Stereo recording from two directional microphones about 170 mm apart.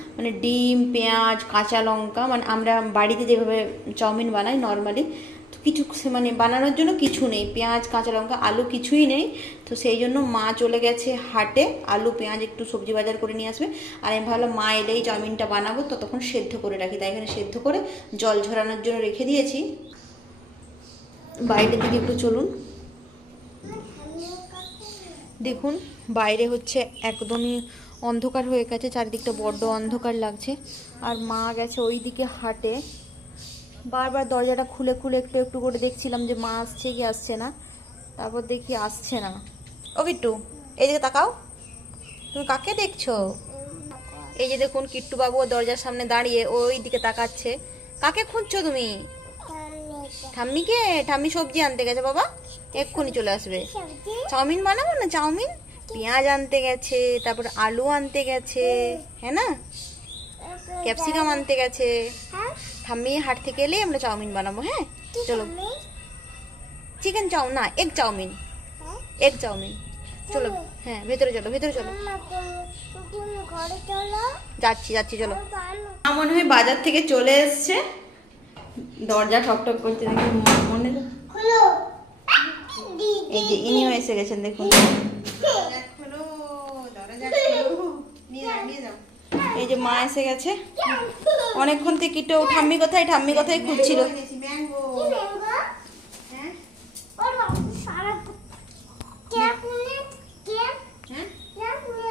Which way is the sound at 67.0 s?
5° right (ahead or behind).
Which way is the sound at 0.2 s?
10° left (ahead or behind).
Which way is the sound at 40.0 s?
Centre (ahead or behind).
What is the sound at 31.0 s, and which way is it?
Speech, 15° left (ahead or behind).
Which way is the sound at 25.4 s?
5° left (ahead or behind).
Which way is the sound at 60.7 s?
5° right (ahead or behind).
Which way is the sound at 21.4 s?
10° left (ahead or behind).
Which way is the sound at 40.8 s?
Centre (ahead or behind).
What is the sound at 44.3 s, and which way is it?
Speech, centre (ahead or behind).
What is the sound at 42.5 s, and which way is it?
Speech, centre (ahead or behind).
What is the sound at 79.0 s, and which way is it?
A woman's voice, 10° left (ahead or behind).